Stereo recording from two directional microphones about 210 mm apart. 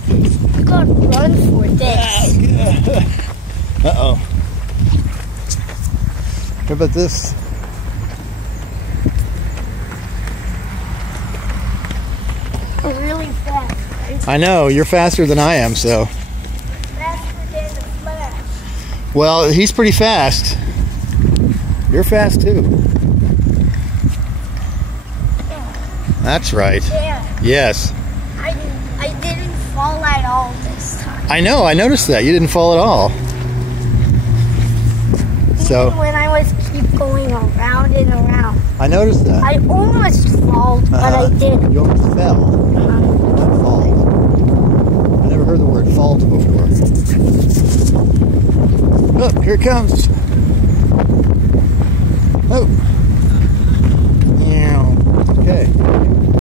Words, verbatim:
I gotta run for this. Uh-oh. What about this? I'm really fast, right? I know, you're faster than I am, so. Faster than the Flash. Well, he's pretty fast. You're fast too. That's right. Yeah. Yes. I, I didn't fall at all this time. I know, I noticed that. You didn't fall at all. Even so when I was keep going around and around. I noticed that. I almost fall, uh-huh. but I didn't. You almost fell. Uh-huh. You didn't fall. I never heard the word fault before. Oh, here it comes. Oh. Yeah. Okay.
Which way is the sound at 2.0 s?
35° left (ahead or behind).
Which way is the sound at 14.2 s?
5° right (ahead or behind).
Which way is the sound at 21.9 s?
10° right (ahead or behind).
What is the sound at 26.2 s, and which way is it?
Speech, centre (ahead or behind).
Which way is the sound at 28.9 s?
5° left (ahead or behind).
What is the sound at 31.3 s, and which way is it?
Speech, centre (ahead or behind).